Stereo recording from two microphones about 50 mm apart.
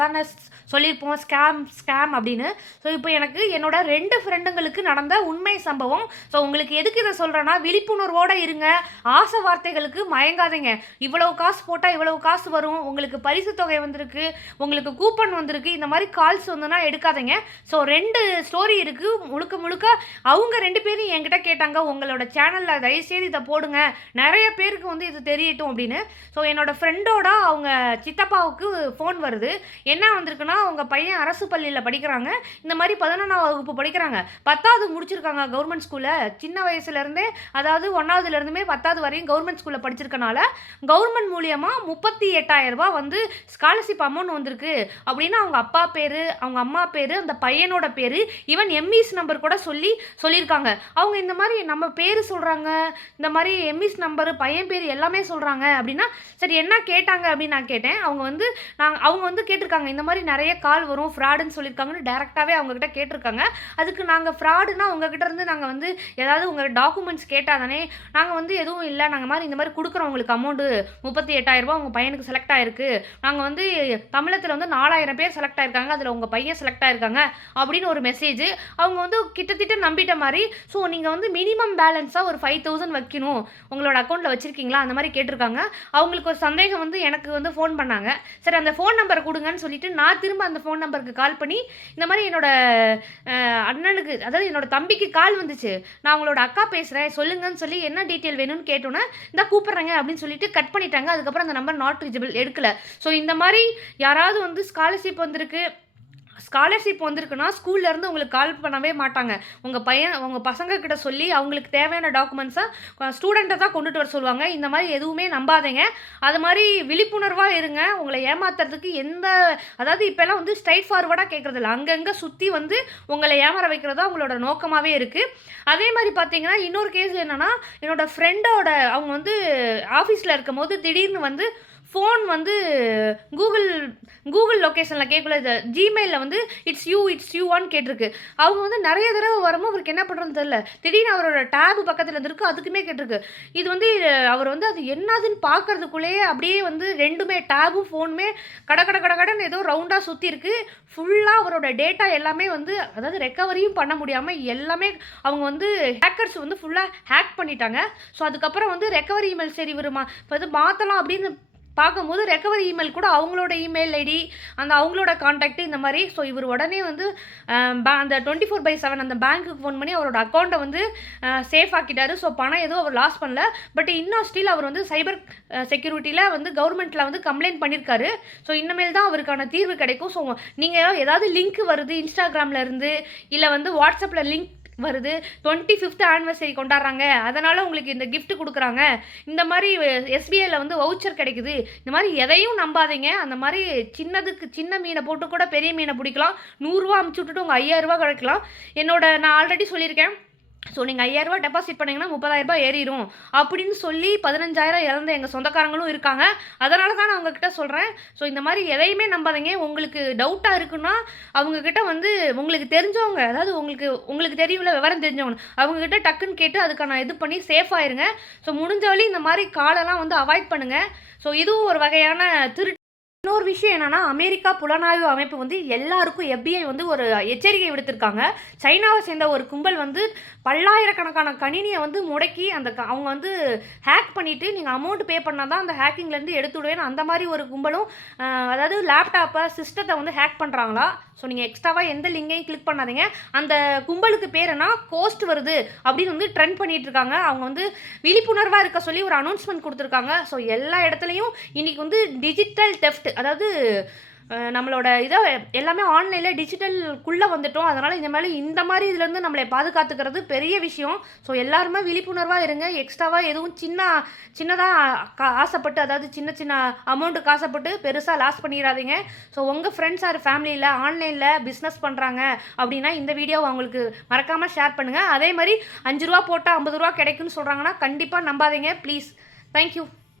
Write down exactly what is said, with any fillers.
சொல்லியிருப்போம் scam scam அப்படின்னு. So இப்போ எனக்கு என்னோட ரெண்டு ஃப்ரெண்டுங்களுக்கு நடந்த உண்மை சம்பவம். ஸோ உங்களுக்கு எதுக்கு இதை சொல்கிறேன்னா, விழிப்புணர்வோடு இருங்க, ஆசை வார்த்தைகளுக்கு மயங்காதீங்க. இவ்வளவு காசு போட்டால் இவ்வளவு காசு வரும், உங்களுக்கு பரிசு தொகை வந்திருக்கு, உங்களுக்கு கூப்பன் வந்திருக்கு, இந்த மாதிரி கால்ஸ் வந்துன்னா எடுக்காதீங்க. ஸோ ரெண்டு ஸ்டோரி இருக்குது. முழுக்க முழுக்க அவங்க ரெண்டு பேரும் என்கிட்ட கேட்டாங்க, உங்களோட சேனலில் தயவுசெய்து இதை போடுங்க, நிறைய பேருக்கு வந்து இது தெரியட்டும் அப்படின்னு. ஸோ என்னோடய ஃப்ரெண்டோட அவங்க சித்தப்பாவுக்கு ஃபோன் வருது. என்ன வந்திருக்குன்னா, அவங்க பையன் அரசு பள்ளியில் படிக்கிறாங்க, இந்த மாதிரி பதினொன்றாம் வகுப்பு படிக்கிறாங்க, பத்தாவது முடிச்சிருக்காங்க கவர்மெண்ட் ஸ்கூலில். சின்ன வயசுலேருந்தே, அதாவது ஒன்றாவதுலேருந்துமே பத்தாவது வரையும் கவர்மெண்ட் ஸ்கூலில் படிச்சிருக்கனால கவர்மெண்ட் மூலியமாக முப்பத்தி எட்டாயிரம் ரூபா வந்து ஸ்காலர்ஷிப் அமௌண்ட் வந்திருக்கு அப்படின்னு அவங்க அப்பா பேர், அவங்க அம்மா பேர், அந்த பையனோட பேர், ஈவன் எம்இஸ் நம்பர் கூட சொல்லி சொல்லியிருக்காங்க. அவங்க இந்த மாதிரி நம்ம பேர் சொல்கிறாங்க, இந்த மாதிரி எம்இஸ் நம்பர், பையன் பேர் எல்லாமே சொல்கிறாங்க அப்படின்னா, சரி என்ன கேட்டாங்க அப்படின்னு நான் கேட்டேன். அவங்க வந்து நான் அவங்க வந்து கேட்டிருக்காங்க, இந்த மாதிரி நிறைய கால் வரும், ஃப்ராடுன்னு சொல்லியிருக்காங்கன்னு டேரெக்டாகவே அவங்ககிட்ட கேட்டிருக்காங்க. அதுக்கு நாங்கள் ஃப்ராடுனா உங்ககிட்ட இருந்து நாங்கள் வந்து ஏதாவது உங்கள் டாக்குமெண்ட்ஸ் கேட்டால் தானே, நாங்கள் வந்து எதுவும் இல்லை, நாங்கள் மாதிரி இந்த மாதிரி கொடுக்குறோம் உங்களுக்கு அமௌண்ட்டு முப்பத்தி எட்டாயிரம் ரூபா உங்கள் பையனுக்கு செலக்ட் ஆகிருக்கு, நாங்கள் வந்து தமிழகத்தில் வந்து நாலாயிரம் பேர் செலக்ட் ஆகிருக்காங்க, அதில் உங்கள் பையன் செலக்ட் ஆகிருக்காங்க அப்படின்னு ஒரு மெசேஜ். அவங்க வந்து கிட்டத்தட்ட நம்பிட்ட மாதிரி. ஸோ நீங்கள் வந்து மினிமம் பேலன்ஸாக ஒரு ஃபைவ் தௌசண்ட் வைக்கணும், உங்களோட அக்கௌண்ட்டில் வச்சுருக்கீங்களா அந்த மாதிரி கேட்டிருக்காங்க. அவங்களுக்கு ஒரு சந்தேகம் வந்து எனக்கு வந்து ஃபோன் பண்ணாங்க. சரி அந்த ஃபோன் நம்பரை கொடுங்கன்னு சொல்லிட்டு நான் திரும்ப அந்த ஃபோன் நம்பருக்கு கால் பண்ணி, இந்த மாதிரி என்னோட அண்ணனுக்கு, அதாவது என்னோட தம்பிக்கு கால் வந்துச்சு, நான் அவங்களோட அக்கா பேசுகிறேன் சொல்லுங்கன்னு சொல்லி என்ன டீட்டெயில் வேணும்னு கேட்டோன்னே இந்த கூப்பிட்றேங்க அப்படின்னு சொல்லிட்டு கட் பண்ணிட்டாங்க. அதுக்கப்புறம் அந்த நம்பர் நாட் ரீச்சபிள் எடுக்கலை. ஸோ இந்த மாதிரி யாராவது வந்து ஸ்காலர்ஷிப் வந்திருக்கு, ஸ்காலர்ஷிப் வந்திருக்குன்னா ஸ்கூல்லேருந்து உங்களுக்கு கால் பண்ணவே மாட்டாங்க. உங்கள் பையன் உங்கள் பசங்கக்கிட்ட சொல்லி அவங்களுக்கு தேவையான டாக்குமெண்ட்ஸாக ஸ்டூடெண்ட்டை தான் கொண்டுட்டு வர சொல்லுவாங்க. இந்த மாதிரி எதுவுமே நம்பாதீங்க. அது மாதிரி விழிப்புணர்வாக இருங்க. உங்களை ஏமாத்துறதுக்கு எந்த, அதாவது இப்போல்லாம் வந்து ஸ்ட்ரைட் ஃபார்வர்டாக கேட்குறதில்ல, அங்கங்கே சுற்றி வந்து உங்களை ஏமாற வைக்கிறதா அவங்களோட நோக்கமாகவே இருக்குது. அதே மாதிரி பார்த்தீங்கன்னா இன்னொரு கேஸ் என்னென்னா, என்னோடய ஃப்ரெண்டோட அவங்க வந்து ஆஃபீஸில் இருக்கும் போது திடீர்னு வந்து ஃபோன் வந்து கூகுள் கூகுள் லொக்கேஷனில் கேட்கல, இது ஜிமெயிலில் வந்து இட்ஸ் யூ இட்ஸ் யூவான்னு கேட்டிருக்கு. அவங்க வந்து நிறைய தடவை வரும்போது அவருக்கு என்ன பண்ணுறதுன்னு தெரியல, திடீர்னு அவரோட டேபு பக்கத்தில் இருந்திருக்கு, அதுக்குமே கேட்டிருக்கு. இது வந்து அவர் வந்து அது என்னதுன்னு பார்க்கறதுக்குள்ளேயே அப்படியே வந்து ரெண்டுமே டேபும் ஃபோனுமே கட கட கட கடன்னு ஏதோ ரவுண்டாக சுற்றி இருக்குது. ஃபுல்லாக அவரோட டேட்டா எல்லாமே வந்து, அதாவது ரெக்கவரியும் பண்ண முடியாமல் எல்லாமே அவங்க வந்து ஹேக்கர்ஸ் வந்து ஃபுல்லாக ஹேக் பண்ணிட்டாங்க. ஸோ அதுக்கப்புறம் வந்து ரெக்கவரி இமெயில் சரி வருமா இப்போ இது மாற்றலாம் அப்படின்னு பார்க்கும்போது ரெக்கவரி இமெயில் கூட அவங்களோட இமெயில் ஐடி, அந்த அவங்களோட கான்டாக்ட் இந்த மாதிரி. ஸோ இவர் உடனே வந்து அந்த டுவெண்ட்டி ஃபோர் பை செவன் அந்த பேங்க்குக்கு ஃபோன் பண்ணி அவரோட அக்கௌண்ட்டை வந்து சேஃப் ஆக்கிட்டாரு. ஸோ பணம் எதுவும் அவர் லாஸ் பண்ணல. பட் இன்னும் ஸ்டில் அவர் வந்து சைபர் செக்யூரிட்டியில் வந்து கவர்மெண்ட்டில் வந்து கம்ப்ளைண்ட் பண்ணியிருக்காரு. ஸோ இனிமேல் தான் அவருக்கான தீர்வு கிடைக்கும். ஸோ நீங்கள் ஏதாவது லிங்க் வருது இன்ஸ்டாகிராமில் இருந்து, இல்லை வந்து வாட்ஸ்அப்பில் லிங்க் வருது, டுவெண்ட்டி ஃபிஃப்த் ஆனிவர்சரி கொண்டாடுறாங்க, அதனால் உங்களுக்கு இந்த கிஃப்ட் கொடுக்குறாங்க, இந்த மாதிரி எஸ்பிஐயில் வந்து வவுச்சர் கிடைக்குது, இந்த மாதிரி எதையும் நம்பாதீங்க. அந்த மாதிரி சின்னதுக்கு சின்ன மீனை போட்டு கூட பெரிய மீனை பிடிக்கலாம். நூறுரூவா அமுச்சு விட்டுட்டு உங்கள் ஐயாயிரரூபா கிடைக்கலாம். என்னோட நான் ஆல்ரெடி சொல்லியிருக்கேன். ஸோ நீங்கள் ஐயாயிரரூபா டெபாசிட் பண்ணிங்கன்னா முப்பதாயிரரூபா ஏறிடும் அப்படின்னு சொல்லி பதினஞ்சாயிரம் இறந்த எங்கள் சொந்தக்காரங்களும் இருக்காங்க. அதனால தான் நான் அவங்கக்கிட்ட சொல்கிறேன். ஸோ இந்த மாதிரி எதையுமே நம்பாதீங்க. உங்களுக்கு டவுட்டாக இருக்குன்னா அவங்கக்கிட்ட வந்து உங்களுக்கு தெரிஞ்சவங்க, அதாவது உங்களுக்கு உங்களுக்கு தெரியல விவரம் தெரிஞ்சவங்க, அவங்கக்கிட்ட டக்குன்னு கேட்டு அதுக்கான இது பண்ணி சேஃப் ஆயிருங்க. ஸோ முடிஞ்ச வழி இந்த மாதிரி காலெல்லாம் வந்து அவாய்ட் பண்ணுங்கள். ஸோ இதுவும் ஒரு வகையான திரு. இன்னொரு விஷயம் என்னென்னா, அமெரிக்கா புலனாய்வு அமைப்பு வந்து எல்லாருக்கும் எஃபிஐ வந்து ஒரு எச்சரிக்கை விடுத்திருக்காங்க. சைனாவை சேர்ந்த ஒரு கும்பல் வந்து பல்லாயிரக்கணக்கான கணினியை வந்து முடக்கி அந்த அவங்க வந்து ஹேக் பண்ணிவிட்டு நீங்கள் அமௌண்ட் பே பண்ணால் தான் அந்த ஹேக்கிங்லேருந்து எடுத்துவிடுவேன், அந்த மாதிரி ஒரு கும்பலும், அதாவது லேப்டாப்பை சிஸ்டத்தை வந்து ஹேக் பண்ணுறாங்களா. ஸோ நீங்கள் எக்ஸ்ட்ராவாக எந்த லிங்கையும் கிளிக் பண்ணாதீங்க. அந்த கும்பலுக்கு பேர் என்ன, கோஸ்ட் வருது அப்படின்னு வந்து ட்ரெண்ட் பண்ணிகிட்டு இருக்காங்க. அவங்க வந்து விழிப்புணர்வாக இருக்க சொல்லி ஒரு அனௌன்ஸ்மெண்ட் கொடுத்துருக்காங்க. ஸோ எல்லா இடத்துலையும் இன்றைக்கி வந்து டிஜிட்டல் தெஃப்ட், அதாவது நம்மளோட இதை எல்லாமே ஆன்லைனில் டிஜிட்டலுக்குள்ளே வந்துட்டோம். அதனால் இந்த மாதிரி இந்த மாதிரி இதுலேருந்து நம்மளை பாதுகாத்துக்கிறது பெரிய விஷயம். ஸோ எல்லாருமே விழிப்புணர்வாக இருங்க. எக்ஸ்ட்ராவாக எதுவும் சின்ன சின்னதாக ஆசைப்பட்டு, அதாவது சின்ன சின்ன அமௌண்ட்டுக்கு ஆசைப்பட்டு பெருசாக லாஸ் பண்ணிடாதீங்க. ஸோ உங்கள் ஃப்ரெண்ட்ஸ் ஆர் ஃபேமிலியில் ஆன்லைனில் பிஸ்னஸ் பண்ணுறாங்க அப்படின்னா இந்த வீடியோவை அவங்களுக்கு மறக்காமல் ஷேர் பண்ணுங்கள். அதே மாதிரி அஞ்சு ரூபா போட்டால் ஐம்பது ரூபா கிடைக்குன்னு சொல்கிறாங்கன்னா கண்டிப்பாக நம்பாதீங்க ப்ளீஸ். தேங்க்யூ.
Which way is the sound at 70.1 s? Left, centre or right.
Right.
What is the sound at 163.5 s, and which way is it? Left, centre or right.
A woman's voice, right.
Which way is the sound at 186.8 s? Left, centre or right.
Right.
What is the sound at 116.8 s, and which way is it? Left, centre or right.
A woman's voice, right.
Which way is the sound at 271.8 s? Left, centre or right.
Right.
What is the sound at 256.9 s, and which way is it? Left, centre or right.
A woman's voice, right.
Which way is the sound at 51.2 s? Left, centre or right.
Right.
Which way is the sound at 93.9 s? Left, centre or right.
Right.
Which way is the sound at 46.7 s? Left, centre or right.
Right.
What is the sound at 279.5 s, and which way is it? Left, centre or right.
A woman's voice, right.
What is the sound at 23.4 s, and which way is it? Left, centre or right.
A woman's voice, right.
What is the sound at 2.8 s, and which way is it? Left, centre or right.
A woman's voice, right.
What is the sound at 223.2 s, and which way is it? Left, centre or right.
A woman's voice, right.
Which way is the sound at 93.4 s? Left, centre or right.
Right.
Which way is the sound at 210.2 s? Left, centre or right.
Right.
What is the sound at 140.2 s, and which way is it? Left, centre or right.
A woman's voice, right.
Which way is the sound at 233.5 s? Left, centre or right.
Right.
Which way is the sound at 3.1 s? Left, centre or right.
Right.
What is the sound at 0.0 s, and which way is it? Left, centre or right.
A woman's voice, right.